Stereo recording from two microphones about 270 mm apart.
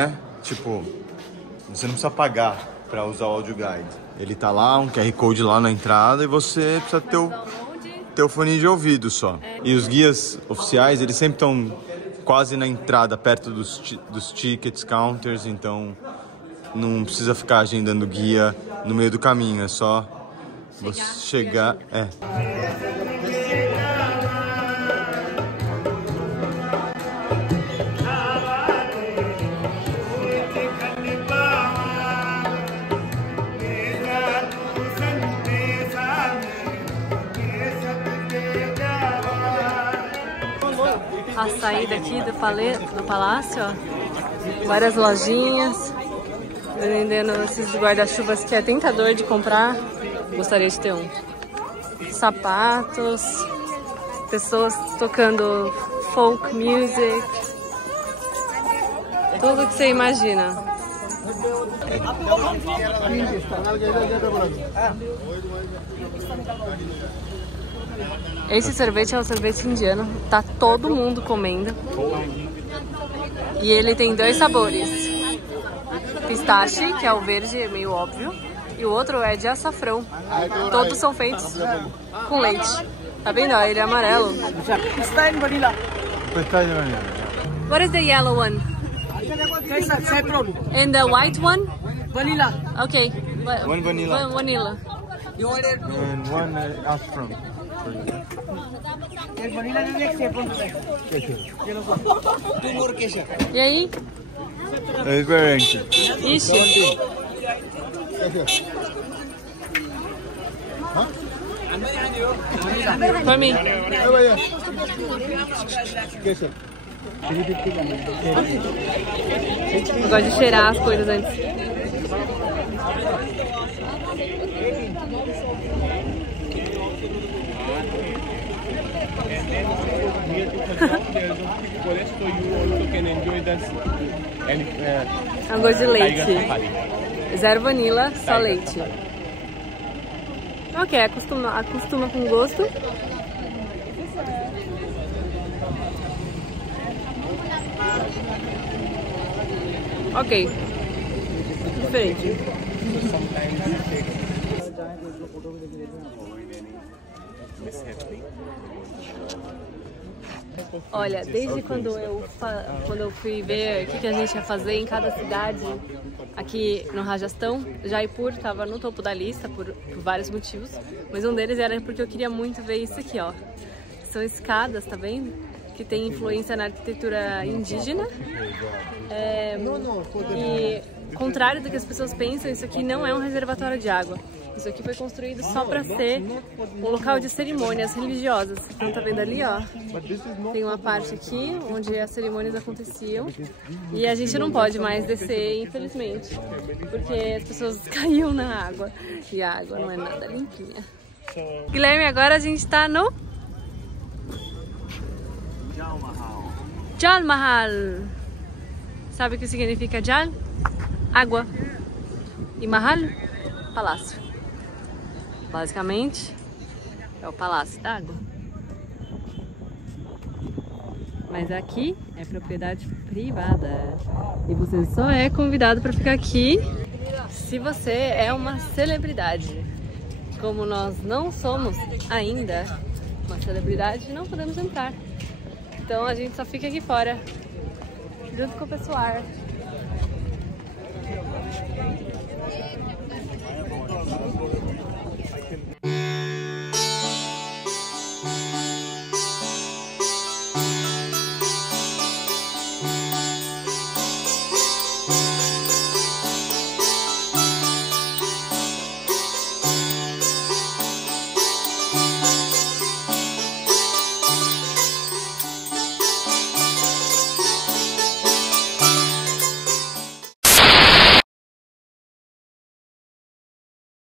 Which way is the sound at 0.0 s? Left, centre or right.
Centre.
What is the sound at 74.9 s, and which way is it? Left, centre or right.
Vehicle, right.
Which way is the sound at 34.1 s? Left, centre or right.
Centre.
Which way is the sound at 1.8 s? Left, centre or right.
Centre.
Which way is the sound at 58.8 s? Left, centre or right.
Right.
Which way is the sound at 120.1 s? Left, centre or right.
Centre.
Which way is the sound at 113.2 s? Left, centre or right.
Right.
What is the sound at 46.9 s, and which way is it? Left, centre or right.
A woman's voice, centre.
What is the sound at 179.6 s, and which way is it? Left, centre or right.
Speech, left.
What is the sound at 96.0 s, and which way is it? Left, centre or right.
Speech, centre.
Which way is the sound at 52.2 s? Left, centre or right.
Centre.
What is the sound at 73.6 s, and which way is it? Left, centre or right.
A woman's voice, centre.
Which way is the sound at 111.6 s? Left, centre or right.
Right.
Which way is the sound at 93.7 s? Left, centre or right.
Right.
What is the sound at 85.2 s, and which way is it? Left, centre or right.
Speech, centre.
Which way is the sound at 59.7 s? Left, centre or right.
Centre.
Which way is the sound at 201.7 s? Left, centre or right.
Centre.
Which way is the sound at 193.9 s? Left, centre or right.
Centre.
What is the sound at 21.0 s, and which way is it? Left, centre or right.
Speech, centre.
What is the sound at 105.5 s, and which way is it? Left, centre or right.
Speech, centre.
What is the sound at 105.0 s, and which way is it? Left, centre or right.
Speech, centre.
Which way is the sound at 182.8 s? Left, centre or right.
Centre.